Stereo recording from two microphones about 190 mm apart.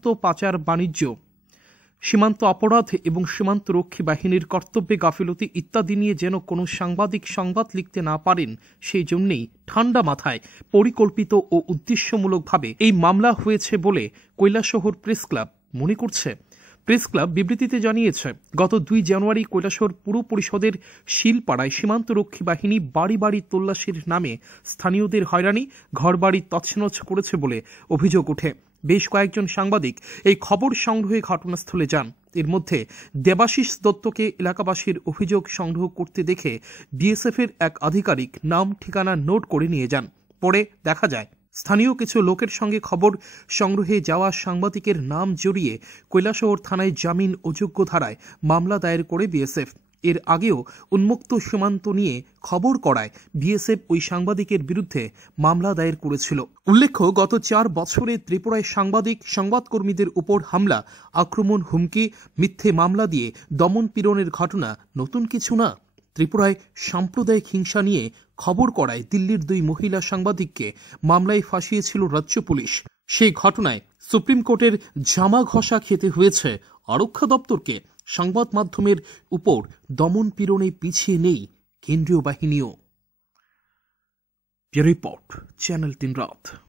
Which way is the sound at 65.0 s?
20° right (ahead or behind).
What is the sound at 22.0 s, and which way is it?
Speech, 10° right (ahead or behind).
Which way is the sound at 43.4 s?
10° right (ahead or behind).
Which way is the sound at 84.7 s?
10° right (ahead or behind).